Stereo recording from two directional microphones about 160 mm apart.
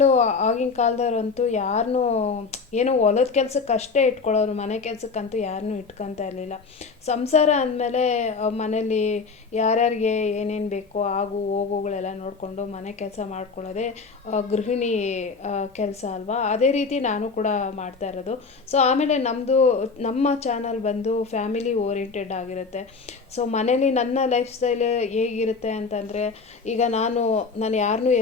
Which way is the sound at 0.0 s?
45° left (ahead or behind).